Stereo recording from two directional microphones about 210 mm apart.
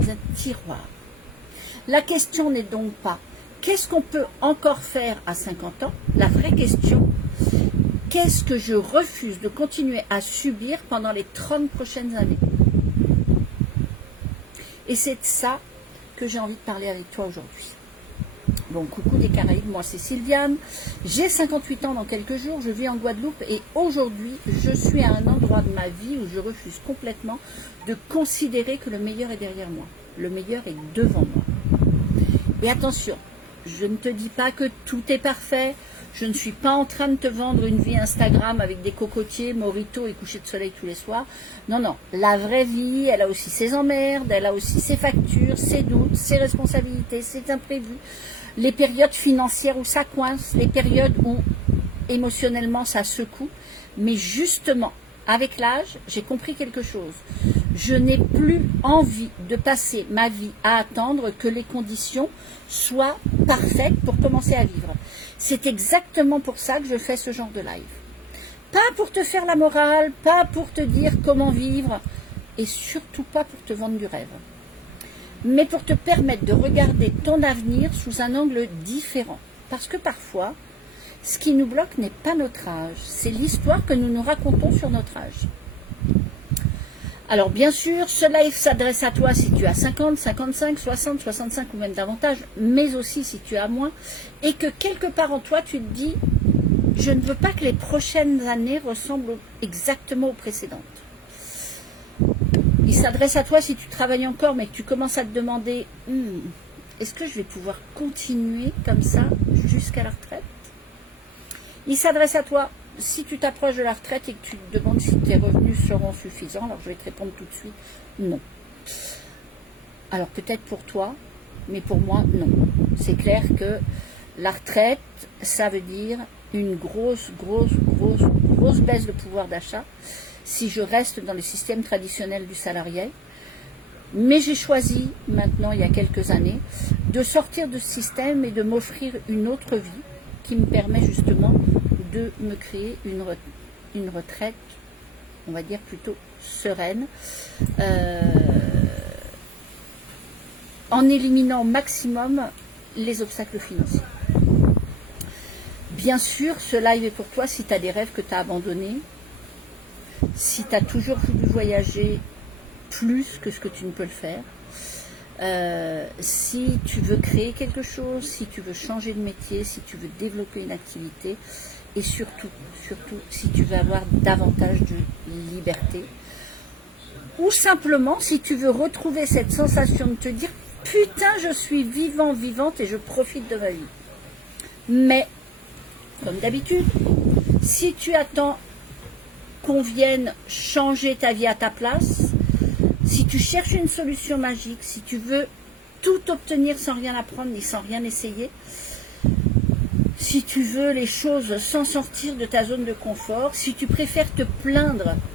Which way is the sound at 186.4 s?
15° right (ahead or behind).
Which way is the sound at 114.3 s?
20° right (ahead or behind).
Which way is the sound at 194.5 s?
90° right.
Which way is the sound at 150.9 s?
20° right (ahead or behind).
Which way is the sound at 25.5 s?
20° right (ahead or behind).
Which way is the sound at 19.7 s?
15° right (ahead or behind).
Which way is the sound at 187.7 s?
20° right (ahead or behind).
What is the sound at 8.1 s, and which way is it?
Speech, 20° right (ahead or behind).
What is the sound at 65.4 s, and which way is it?
A woman's voice, 20° right (ahead or behind).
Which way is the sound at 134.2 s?
20° right (ahead or behind).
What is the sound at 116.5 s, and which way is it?
Speech, 15° right (ahead or behind).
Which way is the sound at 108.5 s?
20° right (ahead or behind).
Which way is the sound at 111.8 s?
20° right (ahead or behind).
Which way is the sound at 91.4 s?
20° right (ahead or behind).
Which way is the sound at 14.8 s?
15° right (ahead or behind).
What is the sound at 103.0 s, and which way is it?
Speech, 20° right (ahead or behind).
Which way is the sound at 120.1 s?
15° right (ahead or behind).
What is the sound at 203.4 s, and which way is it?
Speech, 20° right (ahead or behind).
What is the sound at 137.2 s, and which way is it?
A woman's voice, 15° right (ahead or behind).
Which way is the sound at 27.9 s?
20° right (ahead or behind).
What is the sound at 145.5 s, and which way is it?
A woman's voice, 15° right (ahead or behind).